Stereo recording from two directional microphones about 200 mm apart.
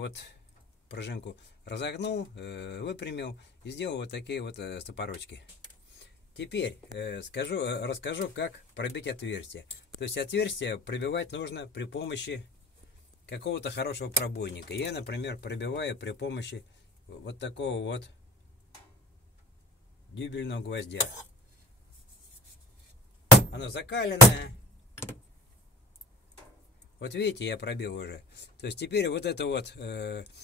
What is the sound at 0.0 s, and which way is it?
Speech, 60° left (ahead or behind).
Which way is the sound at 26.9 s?
60° left (ahead or behind).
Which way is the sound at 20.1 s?
65° left (ahead or behind).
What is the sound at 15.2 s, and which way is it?
Speech, 60° left (ahead or behind).